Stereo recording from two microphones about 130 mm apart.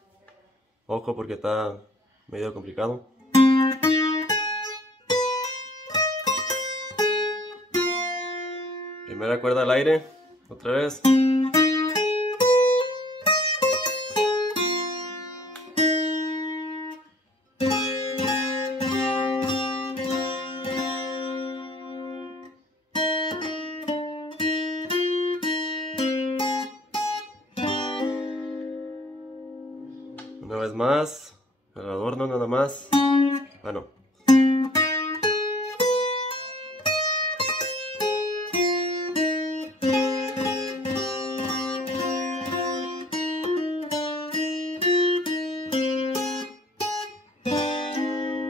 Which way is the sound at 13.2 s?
35° left (ahead or behind).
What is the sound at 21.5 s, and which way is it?
Music, 35° left (ahead or behind).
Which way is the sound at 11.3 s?
30° left (ahead or behind).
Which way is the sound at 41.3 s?
45° left (ahead or behind).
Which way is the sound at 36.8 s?
35° left (ahead or behind).